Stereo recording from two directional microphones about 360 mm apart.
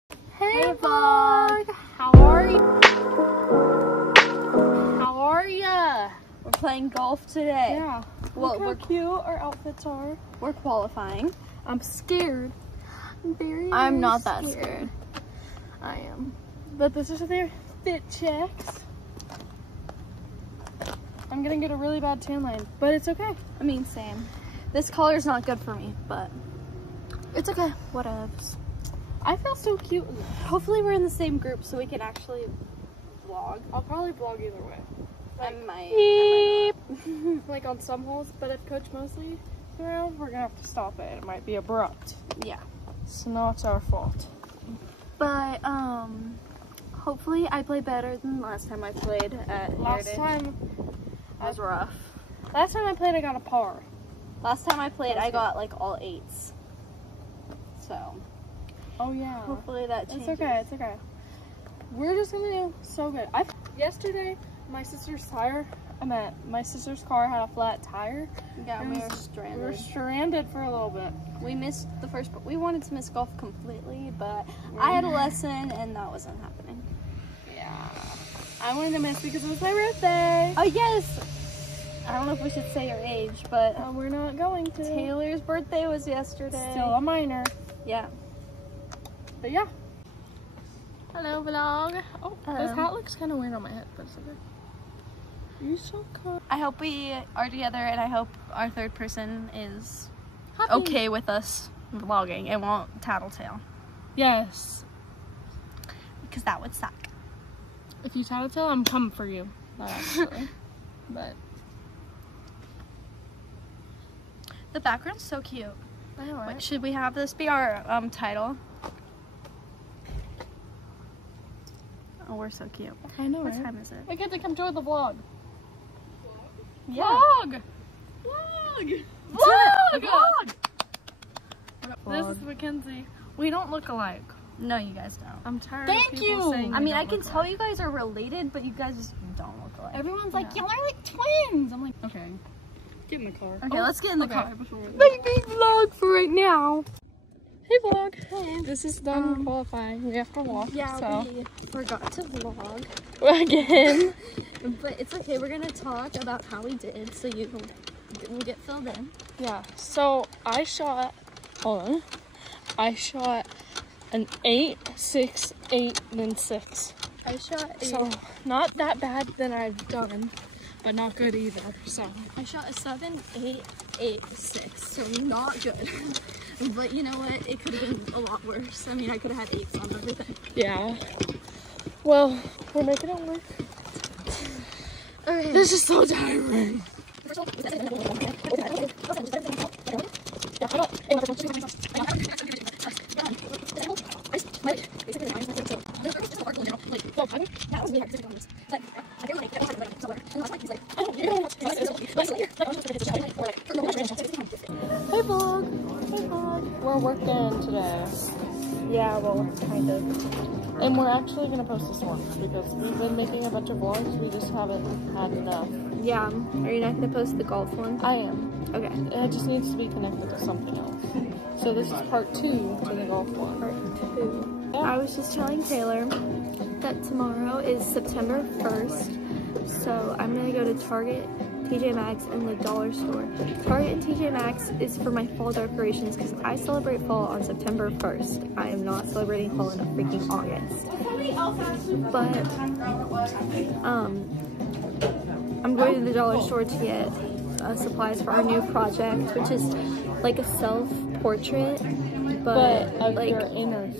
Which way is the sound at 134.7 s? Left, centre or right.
Centre.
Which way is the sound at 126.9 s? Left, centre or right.
Centre.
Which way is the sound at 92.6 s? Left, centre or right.
Centre.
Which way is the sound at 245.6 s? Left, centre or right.
Centre.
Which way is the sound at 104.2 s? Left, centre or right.
Centre.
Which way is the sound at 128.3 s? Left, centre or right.
Centre.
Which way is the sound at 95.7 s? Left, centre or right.
Centre.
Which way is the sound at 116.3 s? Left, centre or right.
Centre.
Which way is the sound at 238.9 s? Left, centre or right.
Centre.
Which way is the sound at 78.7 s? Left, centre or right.
Centre.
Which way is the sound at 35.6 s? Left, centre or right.
Centre.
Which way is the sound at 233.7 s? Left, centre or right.
Centre.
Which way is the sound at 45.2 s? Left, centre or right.
Centre.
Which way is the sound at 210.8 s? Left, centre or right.
Centre.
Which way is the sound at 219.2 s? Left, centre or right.
Centre.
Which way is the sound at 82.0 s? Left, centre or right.
Centre.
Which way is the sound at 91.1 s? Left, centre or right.
Centre.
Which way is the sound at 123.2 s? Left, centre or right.
Centre.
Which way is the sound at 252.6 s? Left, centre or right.
Centre.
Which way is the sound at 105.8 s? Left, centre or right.
Centre.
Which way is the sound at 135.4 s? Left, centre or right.
Centre.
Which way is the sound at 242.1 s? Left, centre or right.
Centre.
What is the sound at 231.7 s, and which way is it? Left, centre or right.
A woman's voice, centre.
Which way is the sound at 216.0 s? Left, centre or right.
Centre.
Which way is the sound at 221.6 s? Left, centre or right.
Centre.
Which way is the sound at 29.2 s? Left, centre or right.
Centre.